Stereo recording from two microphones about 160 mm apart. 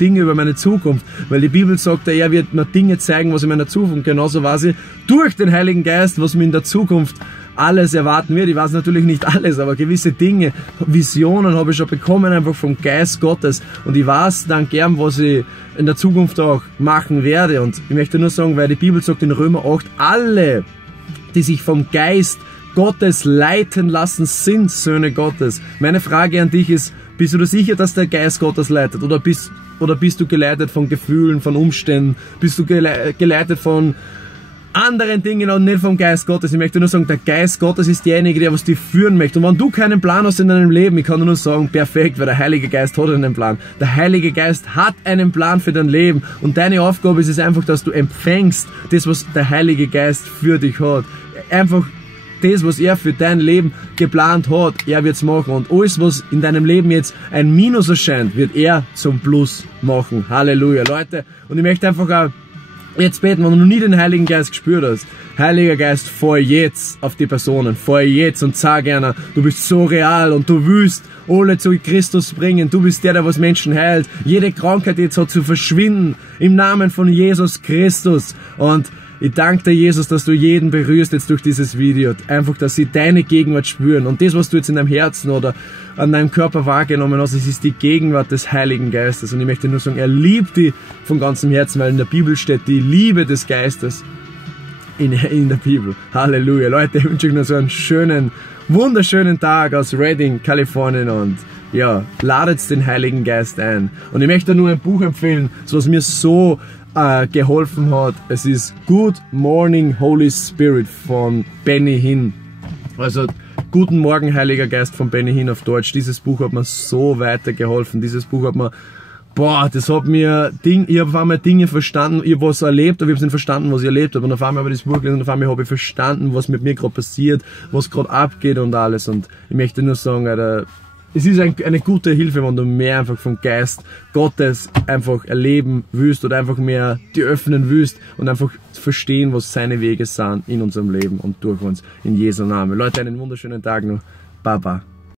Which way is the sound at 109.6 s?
30° right (ahead or behind).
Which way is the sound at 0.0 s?
20° right (ahead or behind).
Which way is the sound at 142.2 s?
15° right (ahead or behind).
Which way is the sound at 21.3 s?
20° right (ahead or behind).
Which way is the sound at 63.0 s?
20° right (ahead or behind).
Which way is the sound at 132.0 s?
20° right (ahead or behind).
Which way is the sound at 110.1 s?
20° right (ahead or behind).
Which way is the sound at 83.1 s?
20° right (ahead or behind).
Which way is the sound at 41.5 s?
15° right (ahead or behind).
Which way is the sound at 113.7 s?
20° right (ahead or behind).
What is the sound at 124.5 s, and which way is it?
A man's voice, 20° right (ahead or behind).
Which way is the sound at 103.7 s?
15° right (ahead or behind).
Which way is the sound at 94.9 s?
20° right (ahead or behind).